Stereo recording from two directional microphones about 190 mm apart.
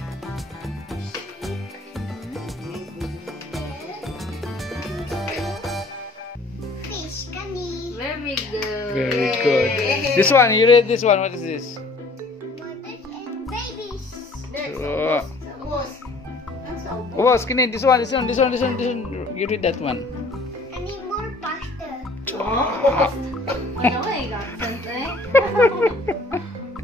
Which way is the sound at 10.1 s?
10° left (ahead or behind).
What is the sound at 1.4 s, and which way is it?
Music, centre (ahead or behind).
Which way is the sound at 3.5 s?
Centre (ahead or behind).